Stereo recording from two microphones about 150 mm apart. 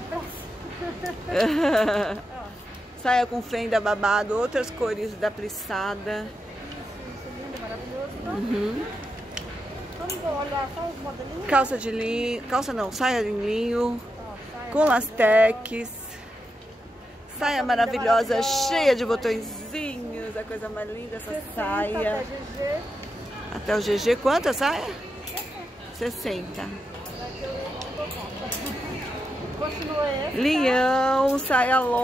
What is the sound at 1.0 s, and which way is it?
Speech, centre (ahead or behind).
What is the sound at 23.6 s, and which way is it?
A man's voice, centre (ahead or behind).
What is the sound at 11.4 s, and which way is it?
Speech, 5° right (ahead or behind).